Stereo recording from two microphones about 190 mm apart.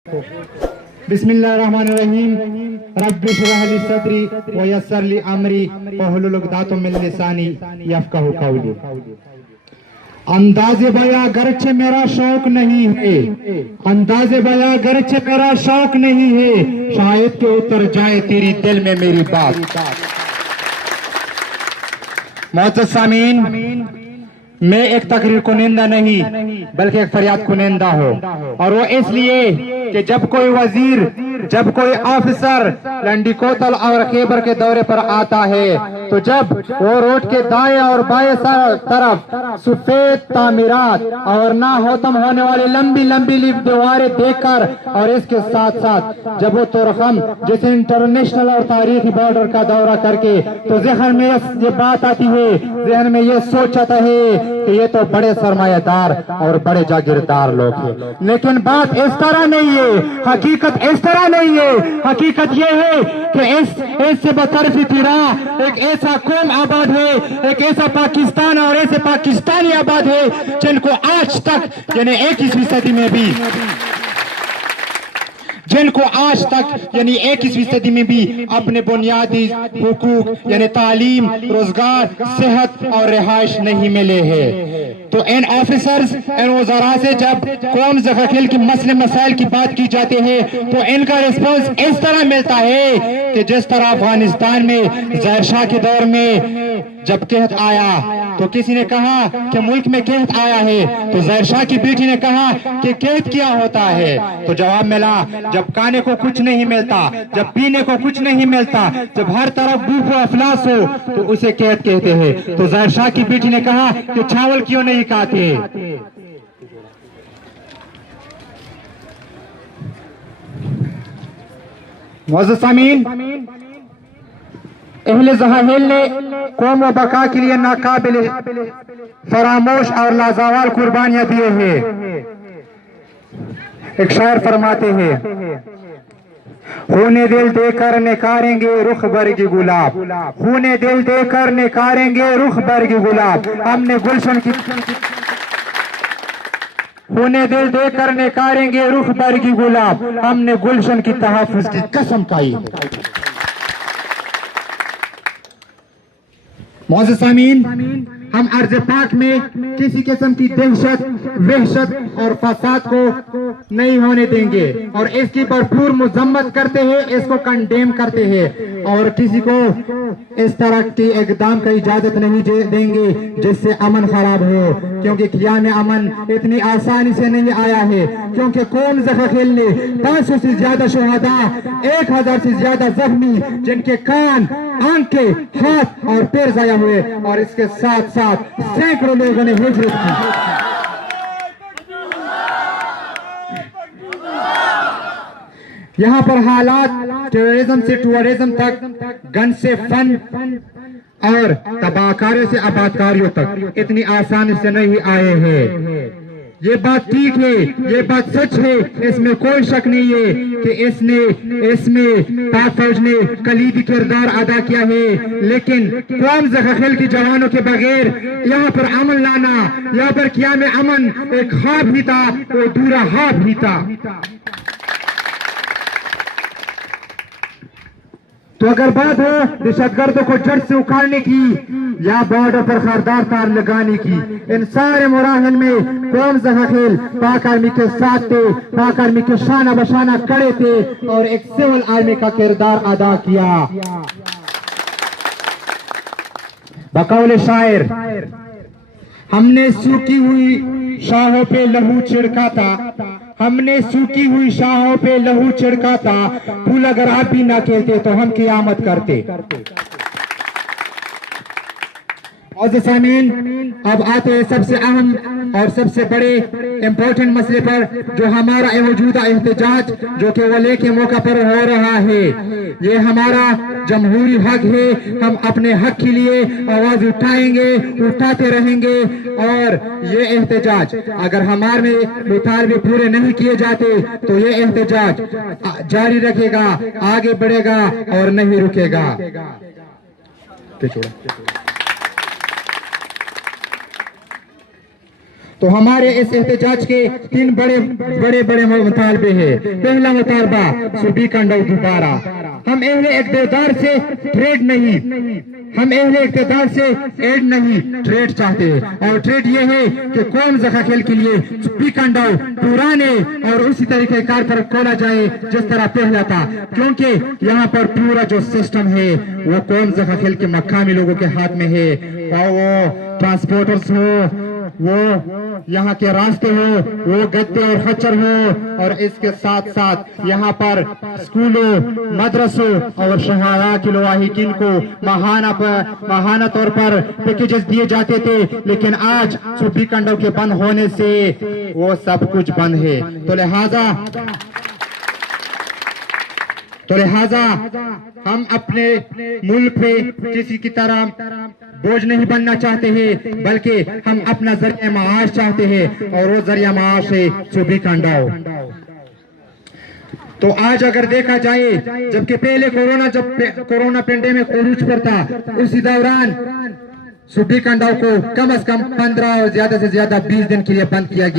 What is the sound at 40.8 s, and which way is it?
Speech, 25° left (ahead or behind).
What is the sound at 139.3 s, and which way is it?
A man's voice, 10° left (ahead or behind).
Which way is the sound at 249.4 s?
60° left (ahead or behind).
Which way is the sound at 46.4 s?
35° left (ahead or behind).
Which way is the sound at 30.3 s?
5° left (ahead or behind).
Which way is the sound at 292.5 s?
55° right (ahead or behind).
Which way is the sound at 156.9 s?
60° left (ahead or behind).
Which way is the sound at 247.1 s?
Centre (ahead or behind).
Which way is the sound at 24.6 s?
35° right (ahead or behind).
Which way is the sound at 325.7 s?
45° left (ahead or behind).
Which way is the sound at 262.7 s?
60° left (ahead or behind).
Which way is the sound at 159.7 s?
30° left (ahead or behind).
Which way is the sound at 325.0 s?
45° left (ahead or behind).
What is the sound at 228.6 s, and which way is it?
A man's voice, 15° left (ahead or behind).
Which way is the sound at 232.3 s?
5° left (ahead or behind).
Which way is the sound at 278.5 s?
65° left (ahead or behind).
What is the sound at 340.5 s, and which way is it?
A man's voice, 20° left (ahead or behind).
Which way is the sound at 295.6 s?
65° left (ahead or behind).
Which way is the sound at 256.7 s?
25° left (ahead or behind).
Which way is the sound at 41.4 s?
15° left (ahead or behind).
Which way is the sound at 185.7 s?
65° left (ahead or behind).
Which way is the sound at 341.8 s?
40° left (ahead or behind).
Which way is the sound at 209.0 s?
65° left (ahead or behind).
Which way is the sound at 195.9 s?
65° left (ahead or behind).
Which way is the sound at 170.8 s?
55° left (ahead or behind).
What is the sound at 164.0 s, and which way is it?
A man's voice, 25° left (ahead or behind).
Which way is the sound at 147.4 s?
5° left (ahead or behind).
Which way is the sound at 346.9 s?
50° left (ahead or behind).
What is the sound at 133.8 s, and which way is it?
A man's voice, 10° left (ahead or behind).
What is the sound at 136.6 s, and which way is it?
A man's voice, 15° left (ahead or behind).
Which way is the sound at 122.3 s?
20° right (ahead or behind).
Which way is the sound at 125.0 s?
5° right (ahead or behind).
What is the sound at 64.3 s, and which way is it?
A man's voice, 30° right (ahead or behind).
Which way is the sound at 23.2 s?
40° right (ahead or behind).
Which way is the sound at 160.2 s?
15° left (ahead or behind).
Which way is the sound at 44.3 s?
20° left (ahead or behind).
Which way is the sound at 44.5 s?
30° left (ahead or behind).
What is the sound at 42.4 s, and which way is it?
Speech, 30° left (ahead or behind).